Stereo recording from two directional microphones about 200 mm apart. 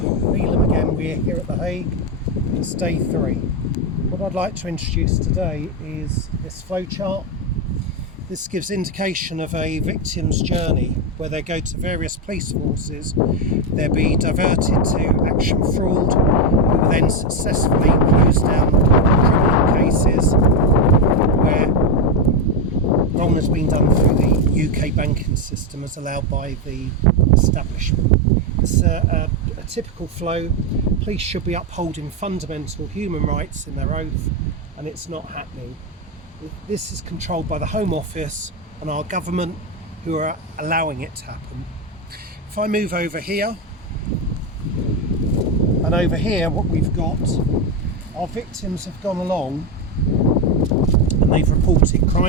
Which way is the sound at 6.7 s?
10° right (ahead or behind).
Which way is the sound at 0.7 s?
5° right (ahead or behind).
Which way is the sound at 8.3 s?
40° right (ahead or behind).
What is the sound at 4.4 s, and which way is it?
Speech, 10° right (ahead or behind).